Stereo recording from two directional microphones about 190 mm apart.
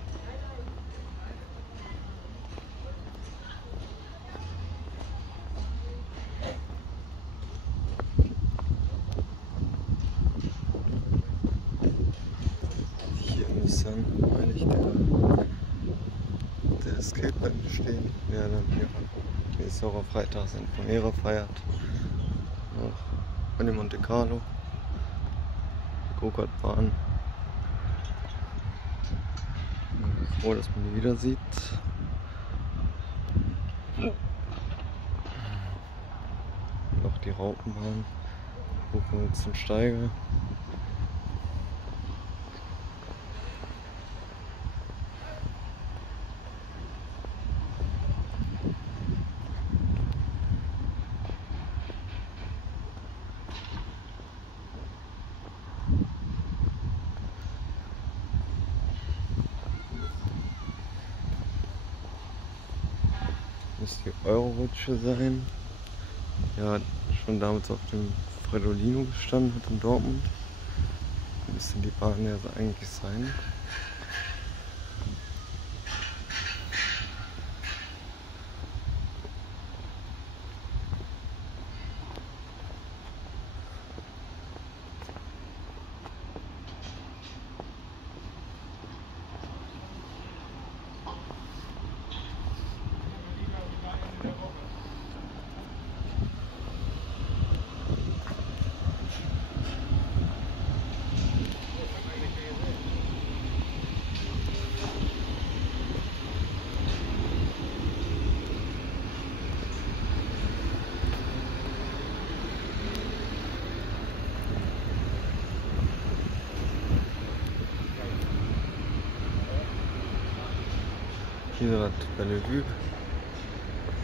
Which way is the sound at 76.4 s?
70° left (ahead or behind).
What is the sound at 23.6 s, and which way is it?
Speech, centre (ahead or behind).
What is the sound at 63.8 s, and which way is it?
Speech, 10° left (ahead or behind).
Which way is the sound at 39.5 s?
5° left (ahead or behind).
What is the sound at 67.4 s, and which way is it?
Speech, 10° left (ahead or behind).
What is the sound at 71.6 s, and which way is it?
Speech, 10° left (ahead or behind).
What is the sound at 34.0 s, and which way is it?
Speech, 10° left (ahead or behind).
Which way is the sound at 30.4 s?
5° left (ahead or behind).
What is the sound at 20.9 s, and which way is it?
Speech, 5° right (ahead or behind).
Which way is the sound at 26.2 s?
5° left (ahead or behind).